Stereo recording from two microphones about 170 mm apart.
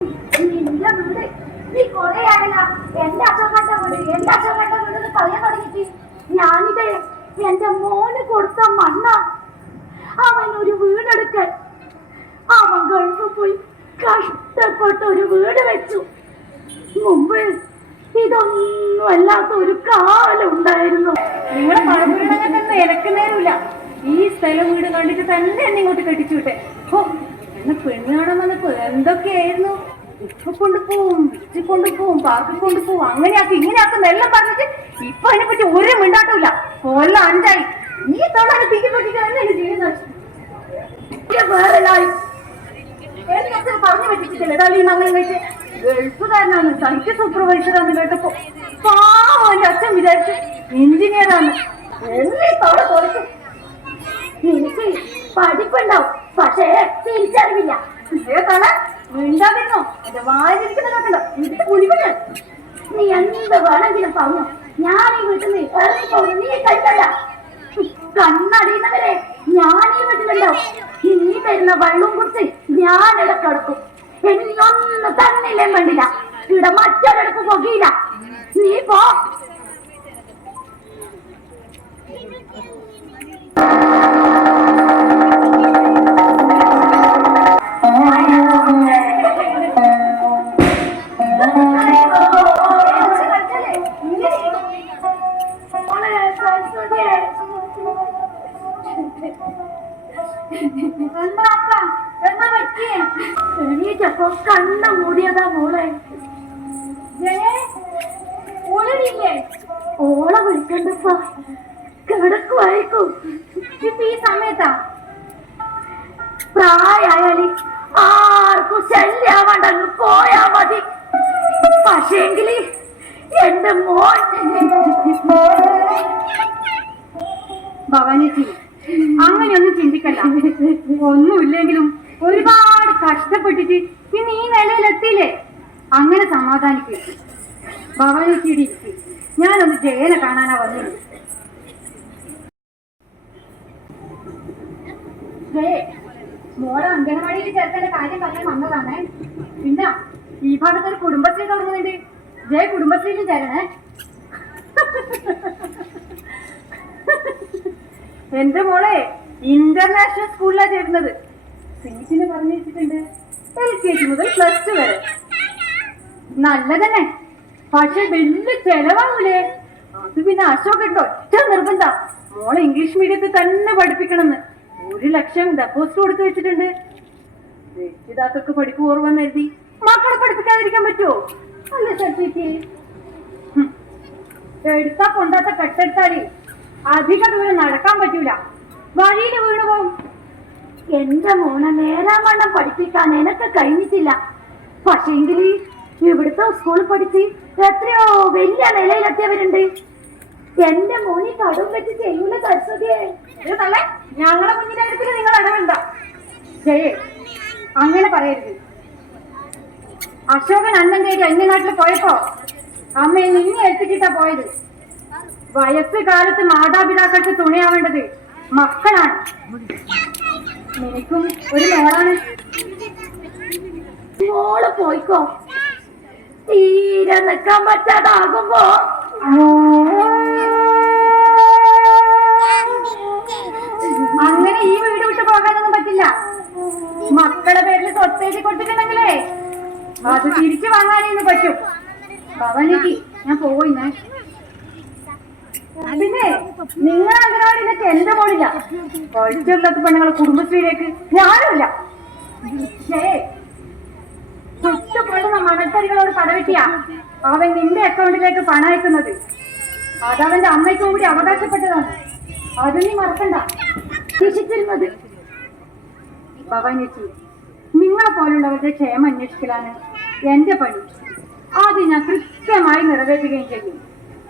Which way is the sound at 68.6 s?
20° right (ahead or behind).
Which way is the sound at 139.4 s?
20° right (ahead or behind).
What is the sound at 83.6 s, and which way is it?
Gong, 20° right (ahead or behind).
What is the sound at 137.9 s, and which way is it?
A woman's voice, 20° right (ahead or behind).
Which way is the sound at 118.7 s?
15° right (ahead or behind).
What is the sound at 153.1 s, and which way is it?
A woman's voice, centre (ahead or behind).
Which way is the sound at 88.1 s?
20° right (ahead or behind).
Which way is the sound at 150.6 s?
25° right (ahead or behind).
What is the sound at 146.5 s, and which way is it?
A woman's voice, 15° right (ahead or behind).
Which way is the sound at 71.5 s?
25° right (ahead or behind).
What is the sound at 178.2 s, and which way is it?
A woman's voice, 25° right (ahead or behind).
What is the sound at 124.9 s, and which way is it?
Music, 30° right (ahead or behind).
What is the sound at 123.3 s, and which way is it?
A woman's voice, 25° right (ahead or behind).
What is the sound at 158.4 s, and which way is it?
A woman's voice, 30° right (ahead or behind).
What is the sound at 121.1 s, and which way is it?
Music, 25° right (ahead or behind).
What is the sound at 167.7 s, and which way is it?
A woman's voice, 25° right (ahead or behind).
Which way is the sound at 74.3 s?
25° right (ahead or behind).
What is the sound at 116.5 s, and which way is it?
Child singing, 25° right (ahead or behind).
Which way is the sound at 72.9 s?
25° right (ahead or behind).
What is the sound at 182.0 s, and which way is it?
A woman's voice, 20° right (ahead or behind).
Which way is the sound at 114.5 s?
20° right (ahead or behind).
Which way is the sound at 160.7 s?
20° right (ahead or behind).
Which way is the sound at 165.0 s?
85° left.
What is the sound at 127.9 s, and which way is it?
A woman's voice, 25° right (ahead or behind).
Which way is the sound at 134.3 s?
25° right (ahead or behind).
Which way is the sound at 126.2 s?
70° left (ahead or behind).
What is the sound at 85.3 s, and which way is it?
Music, 15° right (ahead or behind).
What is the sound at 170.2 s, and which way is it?
A woman's voice, 25° right (ahead or behind).